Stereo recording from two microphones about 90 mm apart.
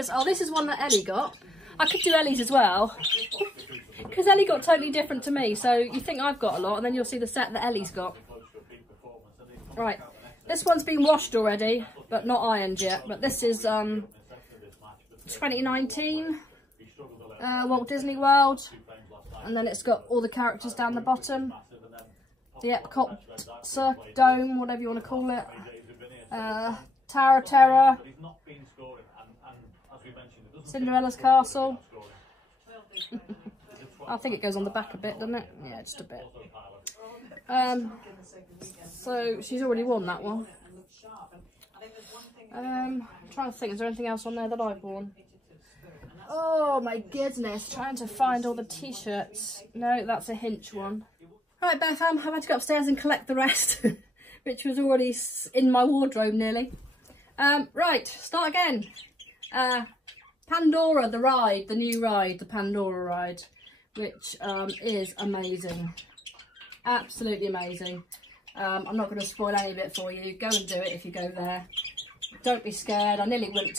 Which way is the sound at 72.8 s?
20° left (ahead or behind).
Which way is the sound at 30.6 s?
35° left (ahead or behind).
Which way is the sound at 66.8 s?
40° left (ahead or behind).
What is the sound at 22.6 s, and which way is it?
A woman's voice, 45° left (ahead or behind).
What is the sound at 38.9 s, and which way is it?
A woman's voice, 30° left (ahead or behind).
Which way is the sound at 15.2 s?
25° left (ahead or behind).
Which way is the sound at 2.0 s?
20° left (ahead or behind).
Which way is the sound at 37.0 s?
20° left (ahead or behind).